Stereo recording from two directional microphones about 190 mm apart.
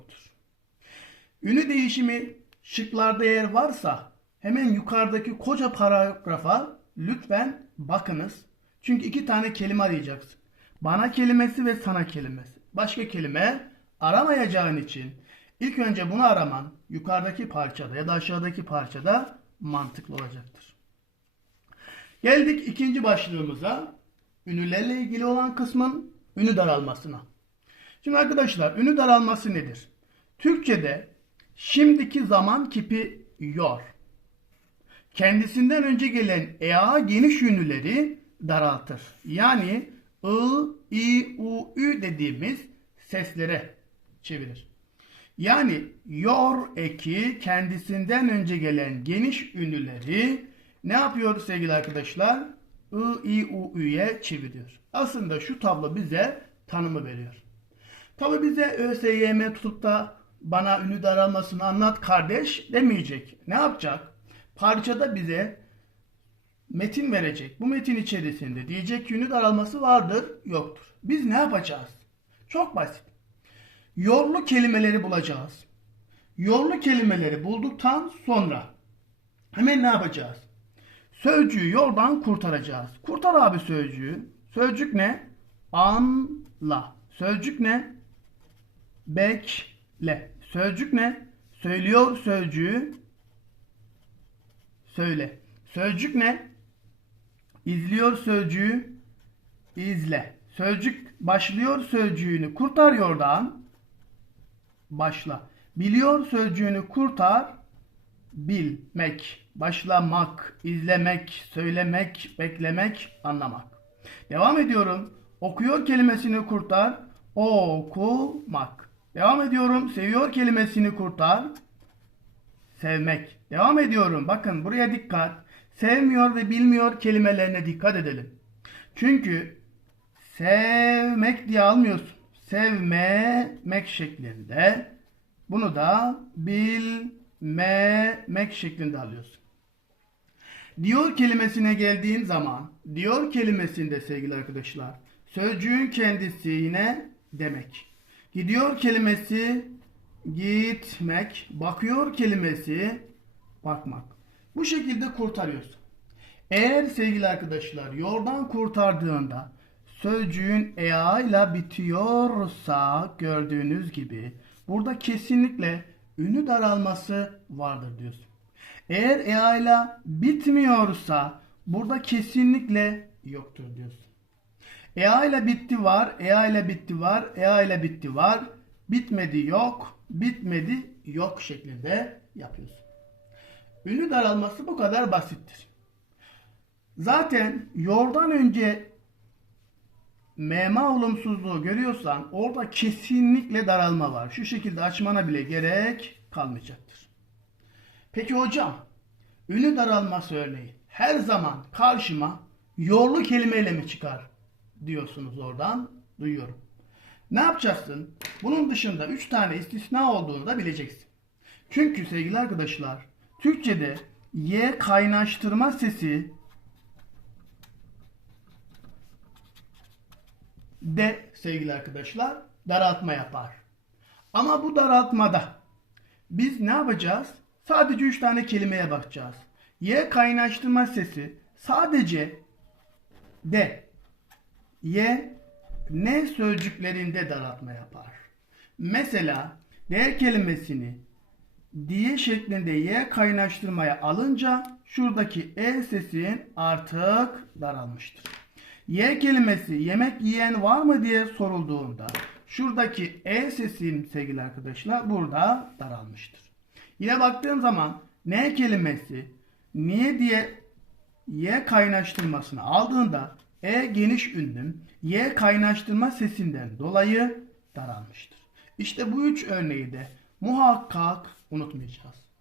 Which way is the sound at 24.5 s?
45° right (ahead or behind).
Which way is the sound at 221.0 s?
45° right (ahead or behind).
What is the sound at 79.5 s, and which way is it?
Speech, 45° right (ahead or behind).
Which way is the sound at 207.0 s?
40° right (ahead or behind).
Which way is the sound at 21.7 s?
45° right (ahead or behind).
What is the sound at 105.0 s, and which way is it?
Speech, 40° right (ahead or behind).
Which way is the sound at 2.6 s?
45° right (ahead or behind).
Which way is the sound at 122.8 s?
45° right (ahead or behind).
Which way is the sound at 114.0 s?
45° right (ahead or behind).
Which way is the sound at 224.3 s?
45° right (ahead or behind).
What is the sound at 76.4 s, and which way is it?
Speech, 45° right (ahead or behind).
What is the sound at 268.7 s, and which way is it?
Speech, 45° right (ahead or behind).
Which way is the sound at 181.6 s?
45° right (ahead or behind).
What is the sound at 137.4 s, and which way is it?
Speech, 40° right (ahead or behind).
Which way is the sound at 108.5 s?
40° right (ahead or behind).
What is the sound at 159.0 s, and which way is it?
Speech, 40° right (ahead or behind).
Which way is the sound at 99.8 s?
40° right (ahead or behind).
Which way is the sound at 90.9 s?
40° right (ahead or behind).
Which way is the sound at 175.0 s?
40° right (ahead or behind).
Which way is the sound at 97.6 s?
40° right (ahead or behind).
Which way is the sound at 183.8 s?
45° right (ahead or behind).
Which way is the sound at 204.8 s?
45° right (ahead or behind).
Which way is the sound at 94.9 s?
40° right (ahead or behind).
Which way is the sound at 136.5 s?
40° right (ahead or behind).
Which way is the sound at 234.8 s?
40° right (ahead or behind).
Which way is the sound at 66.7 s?
40° right (ahead or behind).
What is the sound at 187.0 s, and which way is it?
Speech, 45° right (ahead or behind).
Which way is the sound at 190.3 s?
40° right (ahead or behind).